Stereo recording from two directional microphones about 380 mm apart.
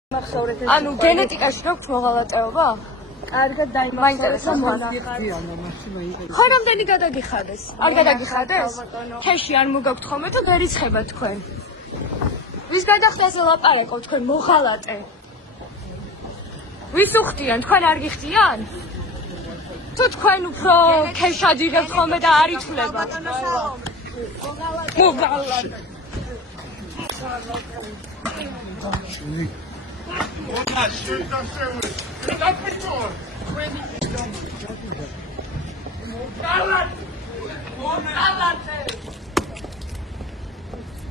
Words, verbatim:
ანუ გენეტიკაში რა გვქვა ღალატეობა? კარგად დაიმახსოვრე მონახარ. ხო რამდენი გადაგიხადეს? არ გადაგიხადეს? თეში არ მოგაქვთ ხოლმე თუ გერიცხება თქვენ. ვის გადახდაზე ლაპარაკო თქვენ მოღალატე? ვის უხდიან თქვენ არ გიხდიან? თუ თქვენ უფრო ქეშად იღებთ ხოლმე და არ ითვლება. მოღალატე. Mogalat! Mogalat!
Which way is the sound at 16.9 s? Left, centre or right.
Centre.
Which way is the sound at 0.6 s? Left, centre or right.
Centre.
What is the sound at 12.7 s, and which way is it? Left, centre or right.
A woman's voice, centre.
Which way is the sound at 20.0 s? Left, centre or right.
Centre.